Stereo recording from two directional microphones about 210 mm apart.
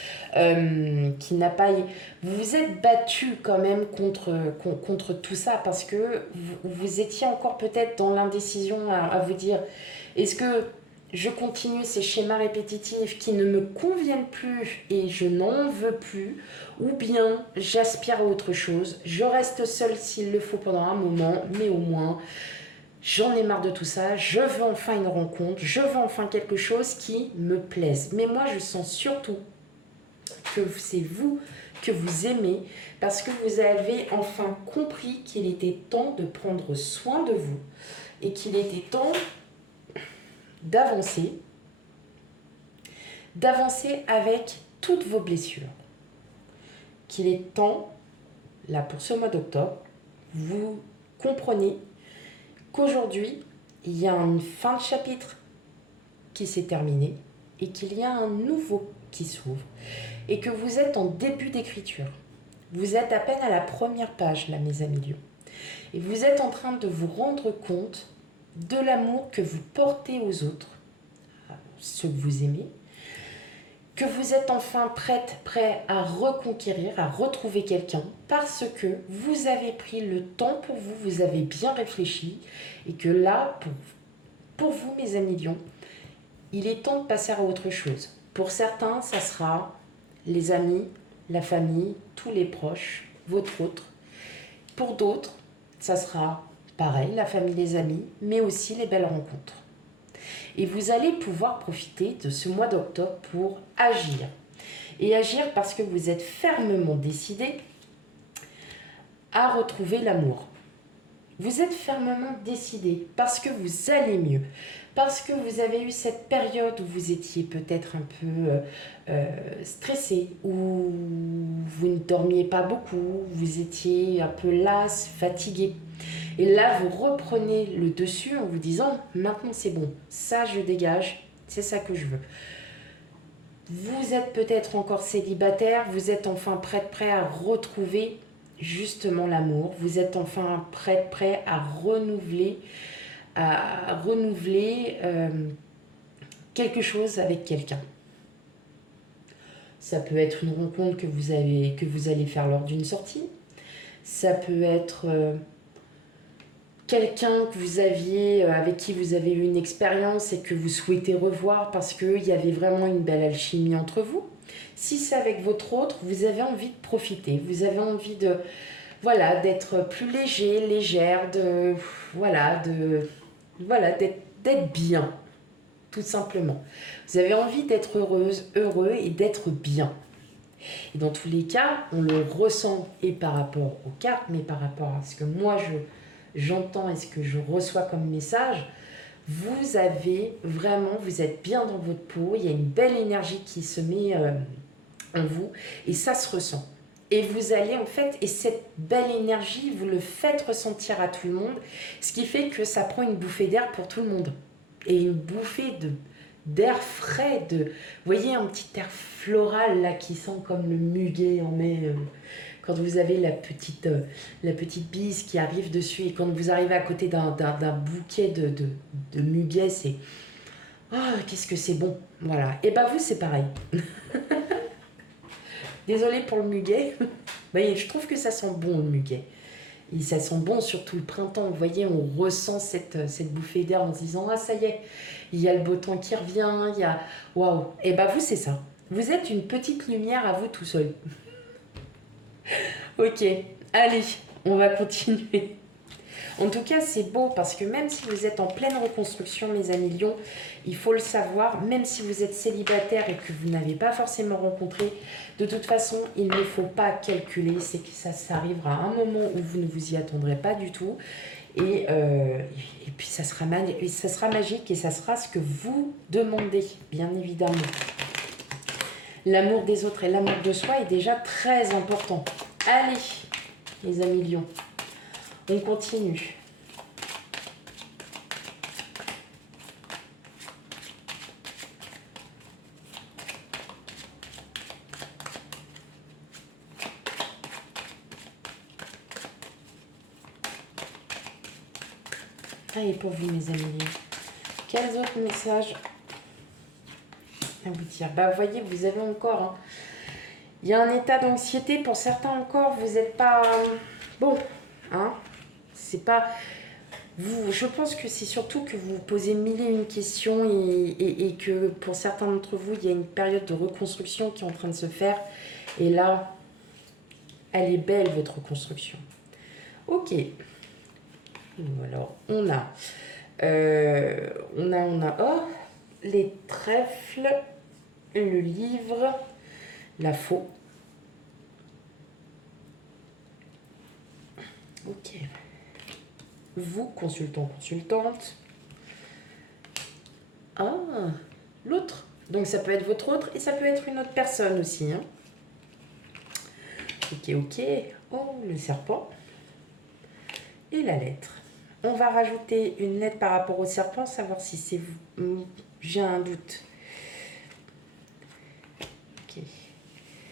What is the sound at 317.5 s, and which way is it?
Speech, 45° right (ahead or behind).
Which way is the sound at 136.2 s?
45° right (ahead or behind).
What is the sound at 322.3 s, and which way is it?
Speech, 40° right (ahead or behind).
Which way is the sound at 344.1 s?
45° right (ahead or behind).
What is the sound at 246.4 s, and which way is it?
Speech, 45° right (ahead or behind).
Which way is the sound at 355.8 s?
40° right (ahead or behind).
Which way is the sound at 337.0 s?
40° right (ahead or behind).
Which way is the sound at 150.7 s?
40° right (ahead or behind).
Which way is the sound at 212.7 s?
45° right (ahead or behind).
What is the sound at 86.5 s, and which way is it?
A woman's voice, 45° right (ahead or behind).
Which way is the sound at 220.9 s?
50° right (ahead or behind).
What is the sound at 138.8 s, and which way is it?
Speech, 40° right (ahead or behind).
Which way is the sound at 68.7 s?
45° right (ahead or behind).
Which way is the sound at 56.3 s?
45° right (ahead or behind).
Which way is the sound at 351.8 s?
45° right (ahead or behind).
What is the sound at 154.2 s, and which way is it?
Speech, 40° right (ahead or behind).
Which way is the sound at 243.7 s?
45° right (ahead or behind).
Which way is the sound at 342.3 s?
50° right (ahead or behind).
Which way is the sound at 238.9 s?
45° right (ahead or behind).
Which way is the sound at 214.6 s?
50° right (ahead or behind).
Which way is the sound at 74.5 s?
45° right (ahead or behind).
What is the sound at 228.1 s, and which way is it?
Speech, 45° right (ahead or behind).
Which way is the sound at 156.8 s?
45° right (ahead or behind).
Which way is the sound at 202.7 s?
50° right (ahead or behind).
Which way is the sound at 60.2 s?
45° right (ahead or behind).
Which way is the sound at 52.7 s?
45° right (ahead or behind).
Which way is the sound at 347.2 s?
40° right (ahead or behind).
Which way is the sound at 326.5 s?
40° right (ahead or behind).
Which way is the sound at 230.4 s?
50° right (ahead or behind).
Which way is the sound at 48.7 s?
40° right (ahead or behind).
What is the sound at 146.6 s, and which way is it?
Speech, 45° right (ahead or behind).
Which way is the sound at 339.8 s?
5° right (ahead or behind).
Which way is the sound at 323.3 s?
45° right (ahead or behind).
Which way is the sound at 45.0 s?
45° right (ahead or behind).